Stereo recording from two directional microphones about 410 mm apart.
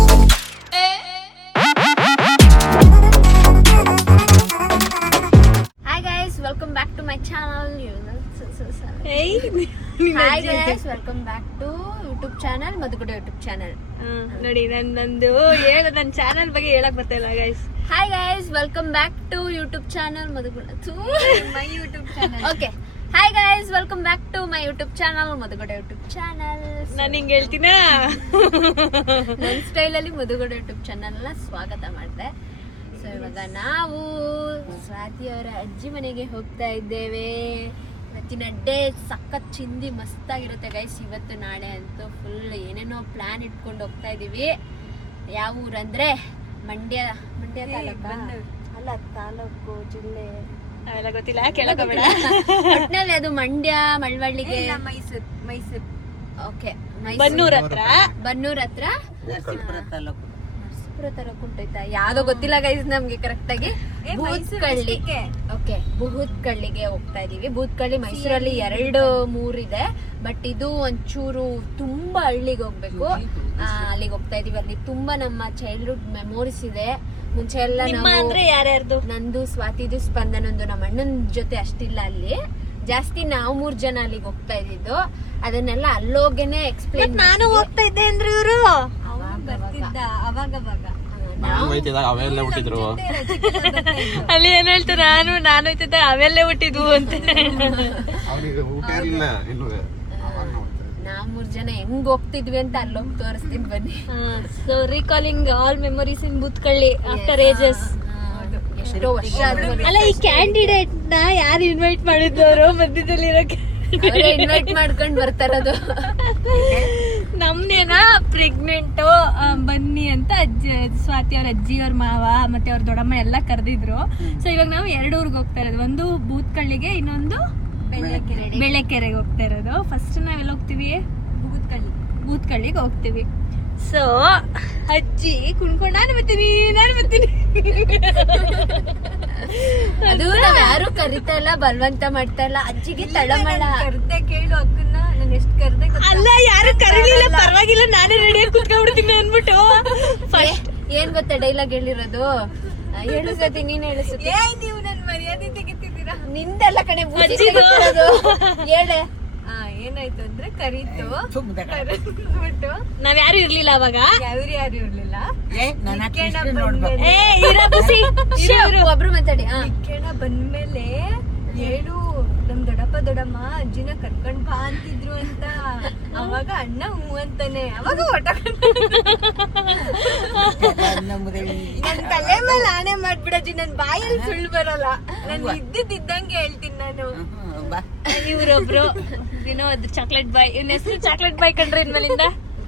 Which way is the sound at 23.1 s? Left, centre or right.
Centre.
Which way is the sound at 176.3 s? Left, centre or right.
Centre.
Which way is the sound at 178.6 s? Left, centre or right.
Centre.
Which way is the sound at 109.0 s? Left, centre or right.
Centre.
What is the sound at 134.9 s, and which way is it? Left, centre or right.
A woman's voice, centre.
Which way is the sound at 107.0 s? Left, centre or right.
Centre.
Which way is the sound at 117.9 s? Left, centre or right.
Centre.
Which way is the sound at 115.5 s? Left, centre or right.
Centre.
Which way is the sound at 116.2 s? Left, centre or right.
Centre.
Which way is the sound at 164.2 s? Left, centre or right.
Centre.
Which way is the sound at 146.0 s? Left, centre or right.
Centre.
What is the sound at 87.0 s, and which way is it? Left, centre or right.
Speech, centre.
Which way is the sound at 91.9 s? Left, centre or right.
Centre.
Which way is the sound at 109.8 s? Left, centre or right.
Centre.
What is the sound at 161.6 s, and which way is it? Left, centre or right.
Speech, centre.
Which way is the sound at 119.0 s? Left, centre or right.
Centre.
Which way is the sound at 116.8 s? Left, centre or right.
Centre.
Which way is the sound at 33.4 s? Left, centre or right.
Centre.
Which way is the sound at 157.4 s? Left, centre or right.
Centre.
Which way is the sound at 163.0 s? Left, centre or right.
Centre.